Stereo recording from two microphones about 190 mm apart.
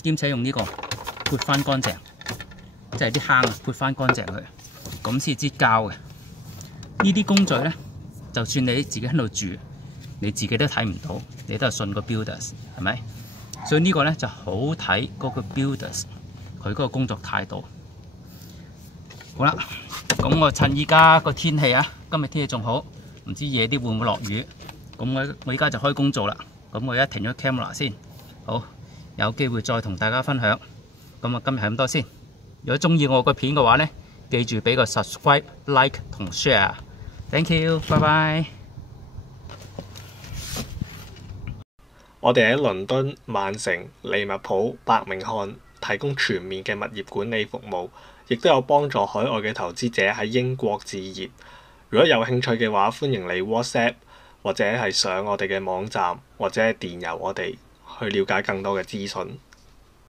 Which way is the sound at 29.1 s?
15° left (ahead or behind).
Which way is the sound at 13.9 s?
15° left (ahead or behind).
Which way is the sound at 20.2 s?
15° left (ahead or behind).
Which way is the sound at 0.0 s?
15° left (ahead or behind).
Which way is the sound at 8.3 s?
15° left (ahead or behind).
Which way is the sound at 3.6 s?
10° left (ahead or behind).